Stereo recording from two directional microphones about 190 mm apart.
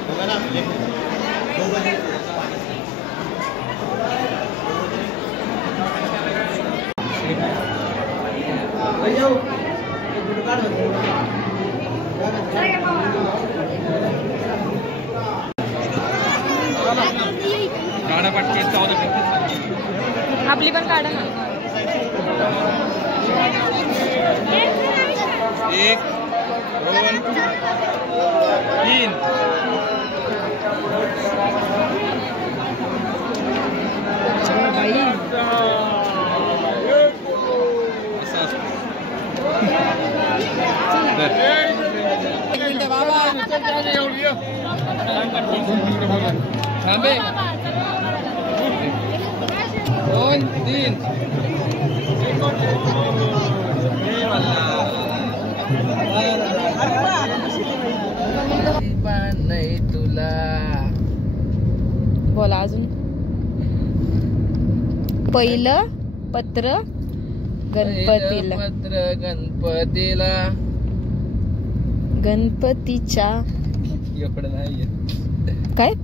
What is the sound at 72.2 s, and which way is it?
A woman's voice, 35° left (ahead or behind).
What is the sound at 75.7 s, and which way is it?
Speech, 35° left (ahead or behind).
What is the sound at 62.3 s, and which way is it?
Speech, 30° left (ahead or behind).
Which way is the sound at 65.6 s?
40° left (ahead or behind).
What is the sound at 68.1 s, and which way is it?
A woman's voice, 40° left (ahead or behind).